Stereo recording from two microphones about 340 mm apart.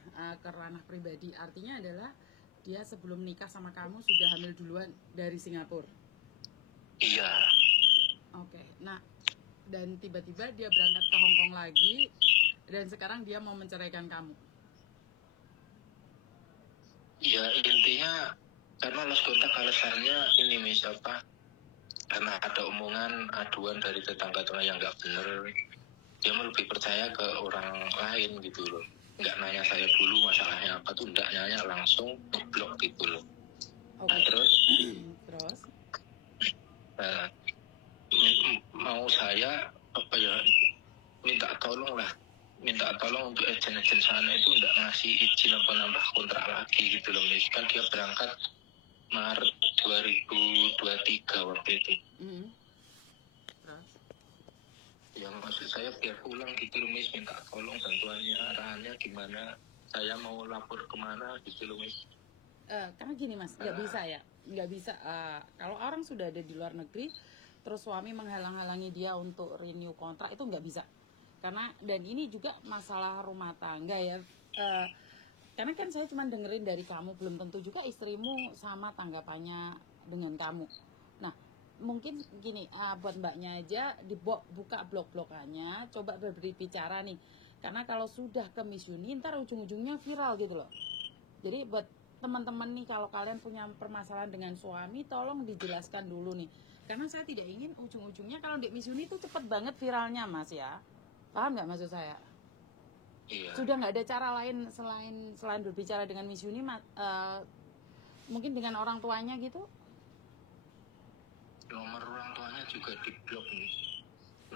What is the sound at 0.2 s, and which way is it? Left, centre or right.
Speech, right.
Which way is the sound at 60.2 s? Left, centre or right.
Left.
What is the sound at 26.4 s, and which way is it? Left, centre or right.
Speech, left.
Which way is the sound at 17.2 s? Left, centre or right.
Left.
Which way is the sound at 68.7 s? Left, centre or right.
Centre.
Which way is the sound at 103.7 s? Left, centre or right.
Centre.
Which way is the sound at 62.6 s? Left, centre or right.
Right.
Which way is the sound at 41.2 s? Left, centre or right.
Left.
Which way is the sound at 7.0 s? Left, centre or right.
Left.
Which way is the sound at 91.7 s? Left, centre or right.
Centre.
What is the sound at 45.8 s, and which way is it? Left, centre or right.
Speech, left.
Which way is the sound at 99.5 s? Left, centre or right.
Centre.